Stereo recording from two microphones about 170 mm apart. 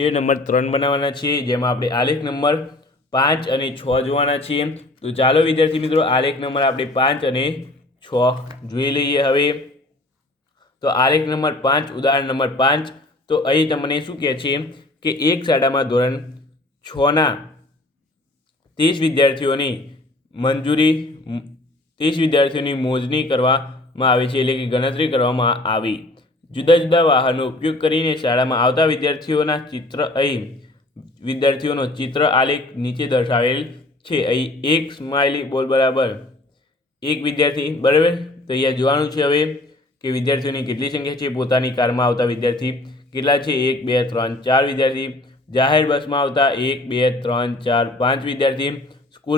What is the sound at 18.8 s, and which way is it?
A man's voice, 25° left (ahead or behind).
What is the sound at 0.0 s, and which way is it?
A man's voice, 40° left (ahead or behind).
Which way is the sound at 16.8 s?
25° left (ahead or behind).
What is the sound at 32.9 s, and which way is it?
A man's voice, 30° left (ahead or behind).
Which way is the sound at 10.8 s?
25° left (ahead or behind).